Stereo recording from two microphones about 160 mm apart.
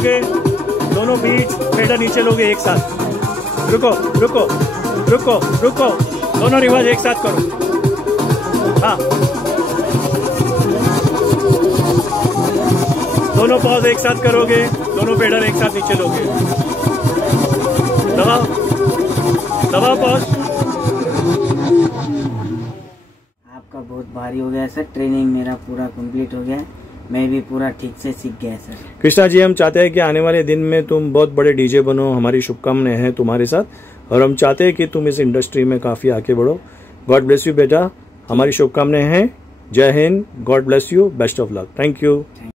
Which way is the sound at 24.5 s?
15° left (ahead or behind).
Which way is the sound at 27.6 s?
15° left (ahead or behind).